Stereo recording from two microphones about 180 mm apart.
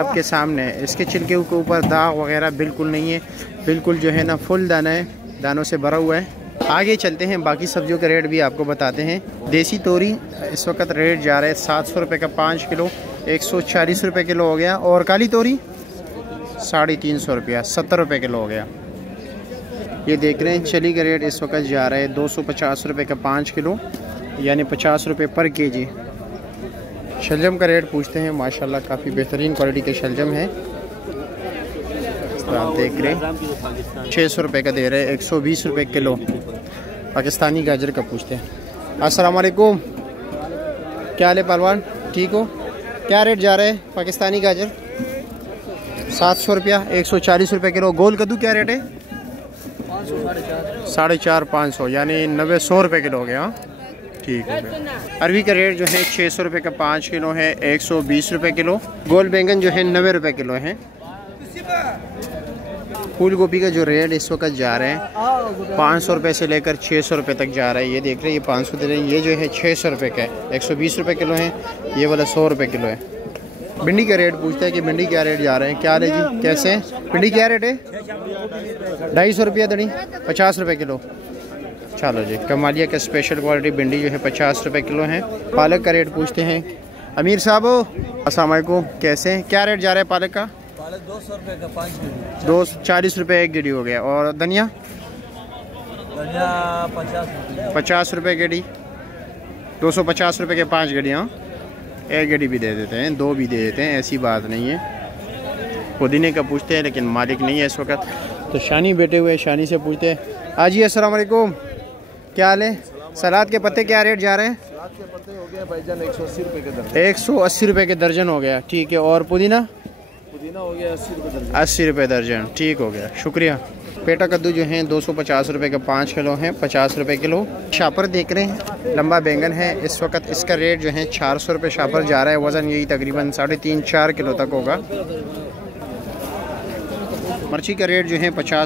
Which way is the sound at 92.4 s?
20° right (ahead or behind).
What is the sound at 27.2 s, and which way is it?
Speech, 10° right (ahead or behind).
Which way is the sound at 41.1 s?
30° right (ahead or behind).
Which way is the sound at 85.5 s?
20° right (ahead or behind).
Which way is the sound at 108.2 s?
30° right (ahead or behind).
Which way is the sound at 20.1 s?
20° right (ahead or behind).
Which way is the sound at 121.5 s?
10° right (ahead or behind).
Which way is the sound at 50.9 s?
25° right (ahead or behind).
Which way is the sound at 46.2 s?
25° right (ahead or behind).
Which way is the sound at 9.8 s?
20° right (ahead or behind).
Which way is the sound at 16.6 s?
20° right (ahead or behind).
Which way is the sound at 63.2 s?
10° right (ahead or behind).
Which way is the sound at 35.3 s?
25° right (ahead or behind).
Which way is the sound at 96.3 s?
5° right (ahead or behind).